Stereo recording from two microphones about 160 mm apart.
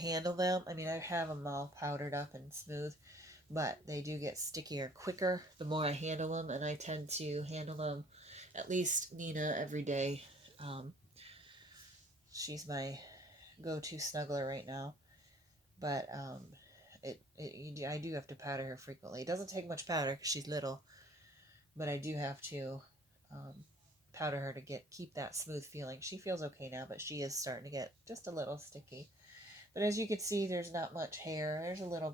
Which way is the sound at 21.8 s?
15° right (ahead or behind).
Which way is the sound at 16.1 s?
20° right (ahead or behind).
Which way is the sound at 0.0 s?
25° right (ahead or behind).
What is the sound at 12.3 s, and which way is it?
Speech, 20° right (ahead or behind).